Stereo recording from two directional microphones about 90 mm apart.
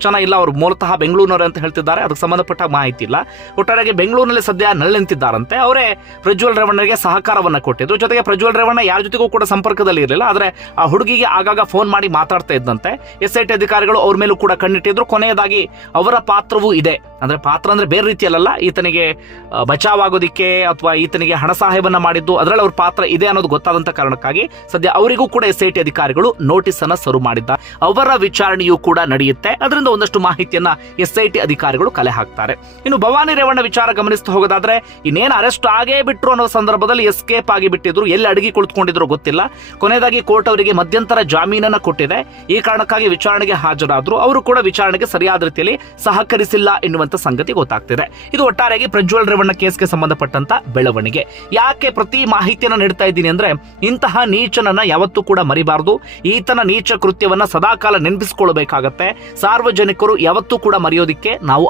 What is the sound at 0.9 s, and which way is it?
Speech, 45° right (ahead or behind).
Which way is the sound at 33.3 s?
20° right (ahead or behind).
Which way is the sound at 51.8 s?
30° right (ahead or behind).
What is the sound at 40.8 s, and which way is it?
Speech, 30° right (ahead or behind).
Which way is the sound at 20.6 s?
40° right (ahead or behind).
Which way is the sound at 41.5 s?
35° right (ahead or behind).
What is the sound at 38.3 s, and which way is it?
Speech, 20° right (ahead or behind).